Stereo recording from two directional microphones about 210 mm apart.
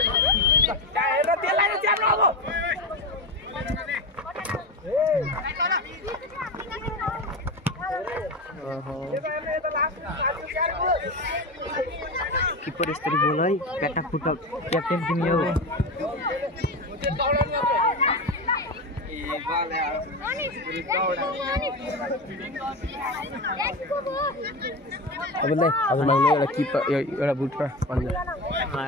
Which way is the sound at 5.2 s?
60° right (ahead or behind).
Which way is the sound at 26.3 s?
20° left (ahead or behind).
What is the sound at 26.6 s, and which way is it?
Speech, 5° left (ahead or behind).